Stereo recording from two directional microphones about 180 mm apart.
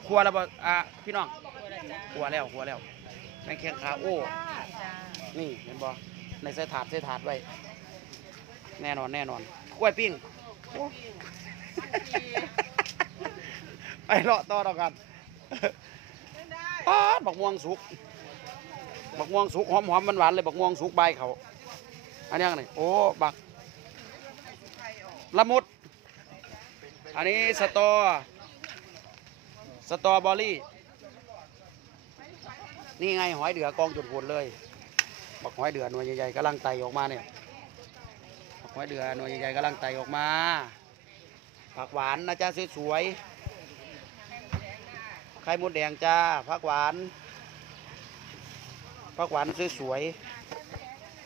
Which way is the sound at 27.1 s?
10° right (ahead or behind).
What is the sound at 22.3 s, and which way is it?
Speech, 10° right (ahead or behind).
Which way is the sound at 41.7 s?
5° right (ahead or behind).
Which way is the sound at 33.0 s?
10° right (ahead or behind).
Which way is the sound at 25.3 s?
20° right (ahead or behind).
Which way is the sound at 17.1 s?
20° right (ahead or behind).